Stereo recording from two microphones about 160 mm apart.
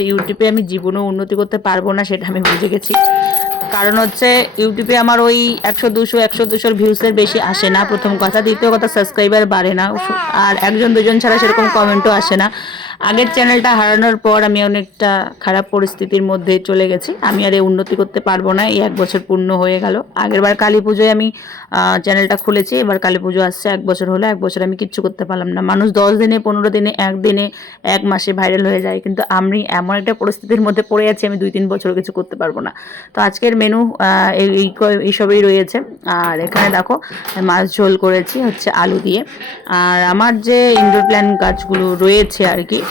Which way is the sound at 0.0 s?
25° left (ahead or behind).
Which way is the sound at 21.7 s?
20° left (ahead or behind).